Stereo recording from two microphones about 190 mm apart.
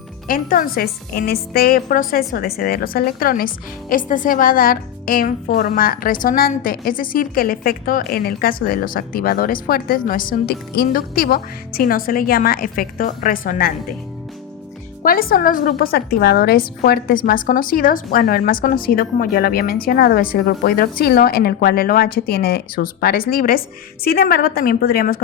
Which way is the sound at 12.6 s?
50° left (ahead or behind).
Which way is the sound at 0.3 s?
45° left (ahead or behind).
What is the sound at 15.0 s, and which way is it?
A woman's voice, 50° left (ahead or behind).